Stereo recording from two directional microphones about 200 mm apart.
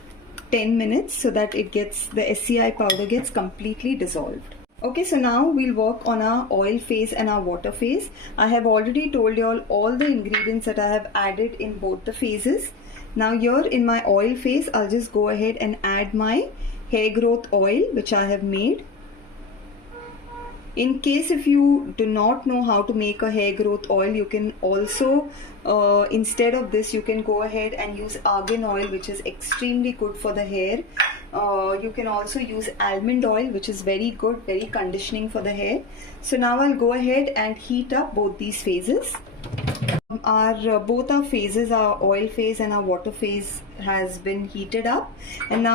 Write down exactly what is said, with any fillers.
ten minutes so that it gets, the S C I powder gets completely dissolved. Okay, so now we'll work on our oil phase and our water phase. I have already told you all all the ingredients that I have added in both the phases. Now here in my oil phase, I'll just go ahead and add my hair growth oil which I have made. In case if you do not know how to make a hair growth oil, you can also, uh, instead of this, you can go ahead and use argan oil, which is extremely good for the hair. Uh, you can also use almond oil, which is very good, very conditioning for the hair. So now I'll go ahead and heat up both these phases. Our uh, both our phases, our oil phase and our water phase, has been heated up, and now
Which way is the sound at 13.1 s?
55° left (ahead or behind).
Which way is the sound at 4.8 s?
50° left (ahead or behind).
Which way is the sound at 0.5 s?
45° left (ahead or behind).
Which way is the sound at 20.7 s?
50° left (ahead or behind).